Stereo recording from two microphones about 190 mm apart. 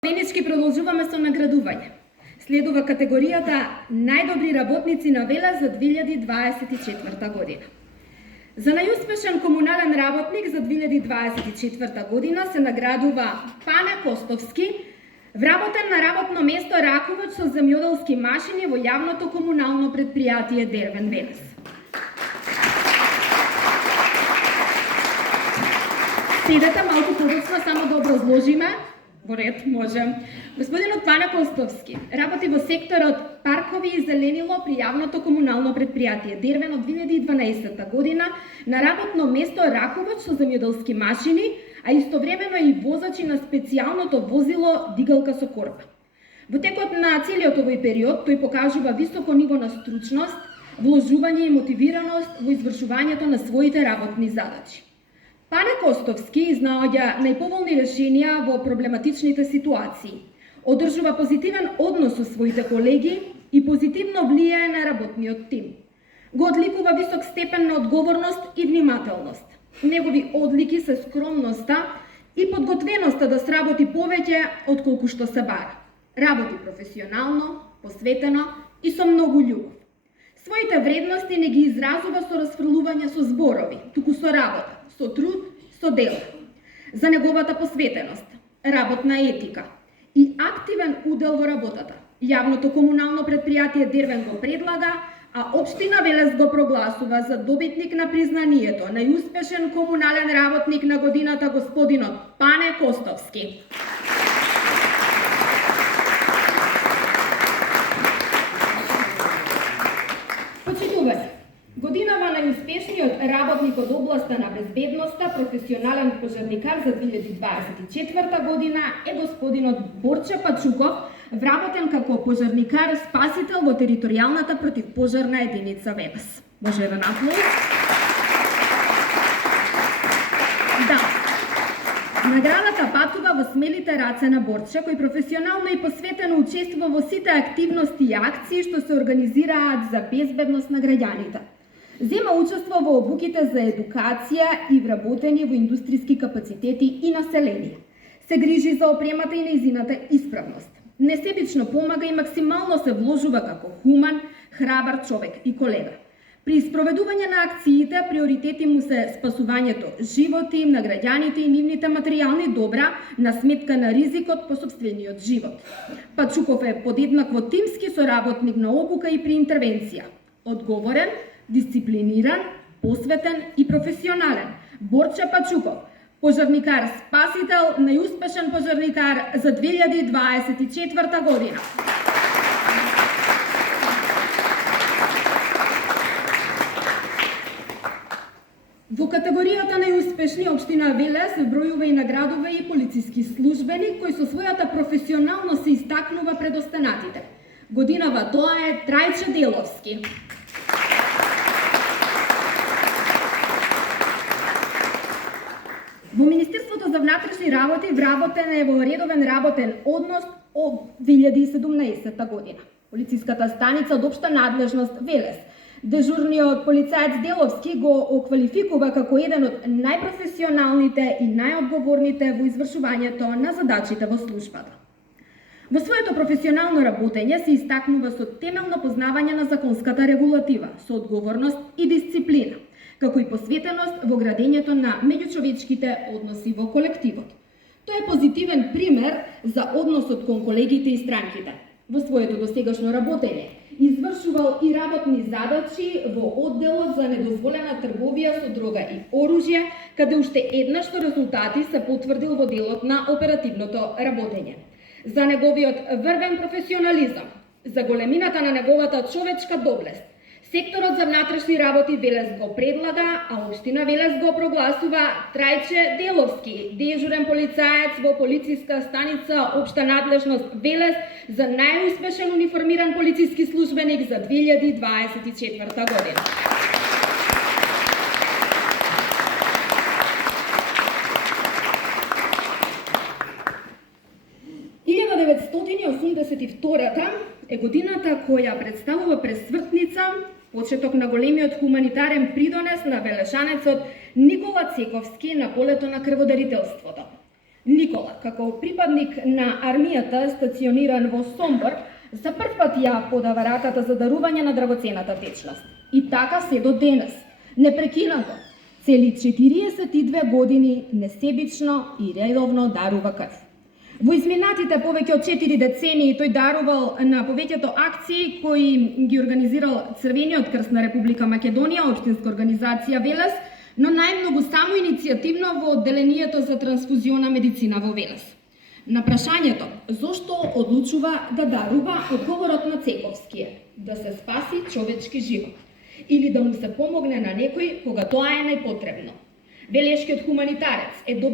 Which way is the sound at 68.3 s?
65° right (ahead or behind).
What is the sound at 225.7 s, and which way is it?
A woman's voice, 80° right.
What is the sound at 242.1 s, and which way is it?
A woman's voice, 30° right (ahead or behind).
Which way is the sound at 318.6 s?
75° right (ahead or behind).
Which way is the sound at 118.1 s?
50° right (ahead or behind).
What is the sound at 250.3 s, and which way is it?
A woman's voice, 55° right (ahead or behind).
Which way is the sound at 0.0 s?
60° right (ahead or behind).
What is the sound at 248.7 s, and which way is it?
A woman's voice, 50° right (ahead or behind).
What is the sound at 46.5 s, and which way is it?
A woman's voice, 65° right (ahead or behind).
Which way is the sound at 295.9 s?
70° right (ahead or behind).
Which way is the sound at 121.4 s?
75° right (ahead or behind).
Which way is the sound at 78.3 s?
90° right.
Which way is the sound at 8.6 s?
65° right (ahead or behind).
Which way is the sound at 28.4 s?
65° right (ahead or behind).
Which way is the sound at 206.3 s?
90° right.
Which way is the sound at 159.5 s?
80° right.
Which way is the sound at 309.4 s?
30° right (ahead or behind).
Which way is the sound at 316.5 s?
60° right (ahead or behind).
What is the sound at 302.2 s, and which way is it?
A woman's voice, 25° right (ahead or behind).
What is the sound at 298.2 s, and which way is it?
A woman's voice, 45° right (ahead or behind).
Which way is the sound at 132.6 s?
90° right.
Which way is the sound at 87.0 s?
75° right (ahead or behind).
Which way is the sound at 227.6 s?
80° right.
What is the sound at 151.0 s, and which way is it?
A woman's voice, 60° right (ahead or behind).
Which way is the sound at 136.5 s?
90° right.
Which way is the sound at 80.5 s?
85° right.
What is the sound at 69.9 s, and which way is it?
A woman's voice, 65° right (ahead or behind).